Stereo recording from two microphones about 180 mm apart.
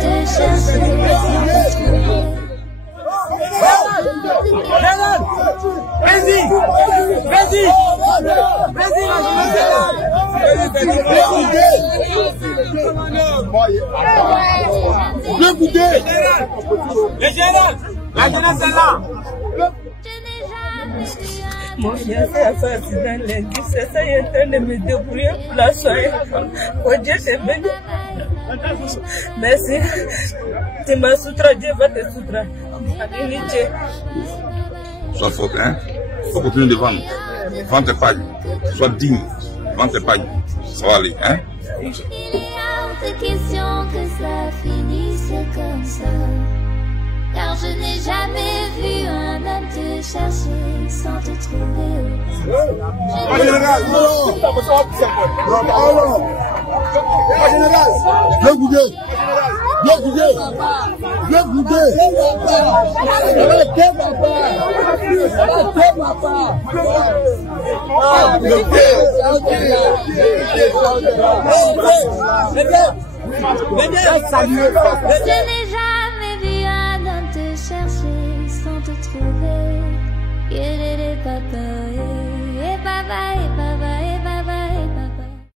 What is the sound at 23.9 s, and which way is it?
A woman's voice, 15° left (ahead or behind).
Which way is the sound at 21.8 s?
Centre (ahead or behind).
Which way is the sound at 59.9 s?
35° right (ahead or behind).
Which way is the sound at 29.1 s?
15° left (ahead or behind).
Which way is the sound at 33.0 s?
Centre (ahead or behind).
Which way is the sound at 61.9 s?
50° right (ahead or behind).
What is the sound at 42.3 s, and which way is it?
Music, centre (ahead or behind).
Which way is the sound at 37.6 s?
20° left (ahead or behind).